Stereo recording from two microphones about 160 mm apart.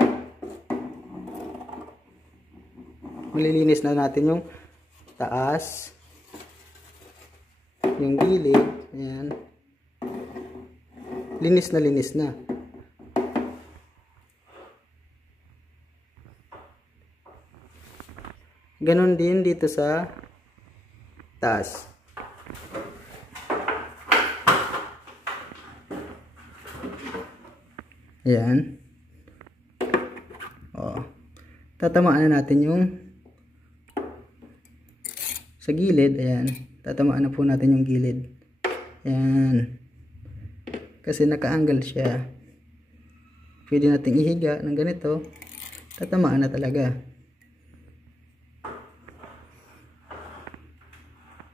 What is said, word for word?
Malilinis na natin yung taas, yung gilid. Ayan. Linis na linis na. Ganon din dito sa taas. Ayan. O. Tatamaan na natin yung sa gilid. Ayan. Tatamaan na po natin yung gilid. Ayan. Kasi naka-angle siya. Pwede natin ihiga ng ganito. Tatamaan na talaga.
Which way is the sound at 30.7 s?
5° left (ahead or behind).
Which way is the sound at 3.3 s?
20° left (ahead or behind).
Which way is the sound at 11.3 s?
20° left (ahead or behind).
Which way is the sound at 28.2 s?
20° left (ahead or behind).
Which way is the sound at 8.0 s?
25° left (ahead or behind).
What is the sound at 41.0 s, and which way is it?
Speech, 10° left (ahead or behind).